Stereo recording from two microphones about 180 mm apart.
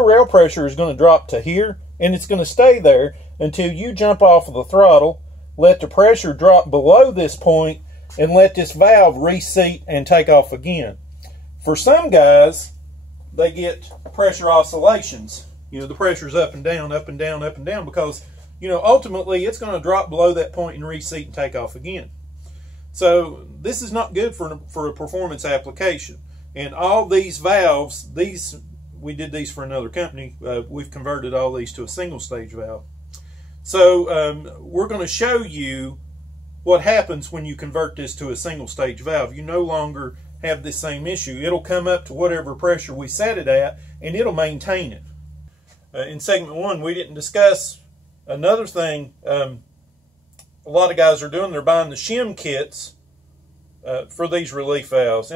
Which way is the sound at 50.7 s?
5° right (ahead or behind).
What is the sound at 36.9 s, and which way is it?
Speech, 5° right (ahead or behind).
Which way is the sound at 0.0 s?
35° left (ahead or behind).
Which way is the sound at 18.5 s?
5° right (ahead or behind).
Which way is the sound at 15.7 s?
5° left (ahead or behind).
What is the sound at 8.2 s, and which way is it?
Speech, 60° left (ahead or behind).